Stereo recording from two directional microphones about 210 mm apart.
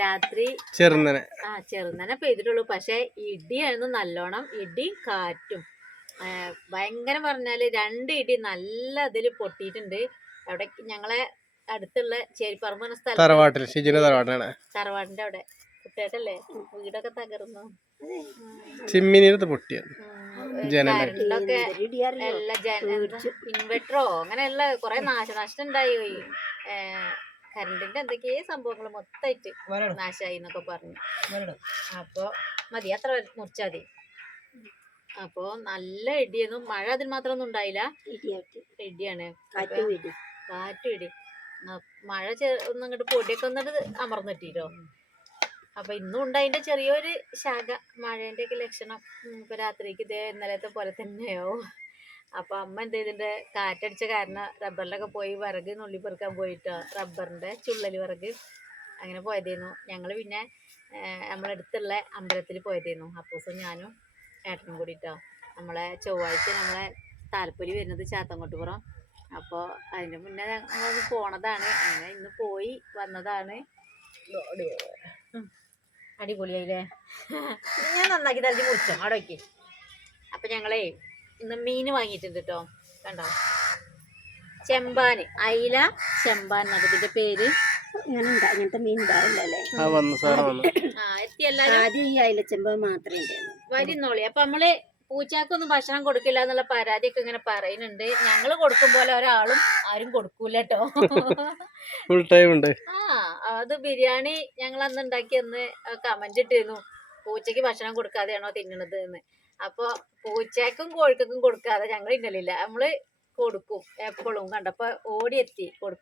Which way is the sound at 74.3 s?
20° right (ahead or behind).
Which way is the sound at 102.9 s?
25° right (ahead or behind).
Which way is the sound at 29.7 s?
25° right (ahead or behind).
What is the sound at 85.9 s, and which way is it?
Speech, 40° left (ahead or behind).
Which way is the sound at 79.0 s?
5° left (ahead or behind).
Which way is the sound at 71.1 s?
5° right (ahead or behind).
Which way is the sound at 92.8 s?
50° right (ahead or behind).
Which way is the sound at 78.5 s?
40° left (ahead or behind).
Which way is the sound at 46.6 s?
5° right (ahead or behind).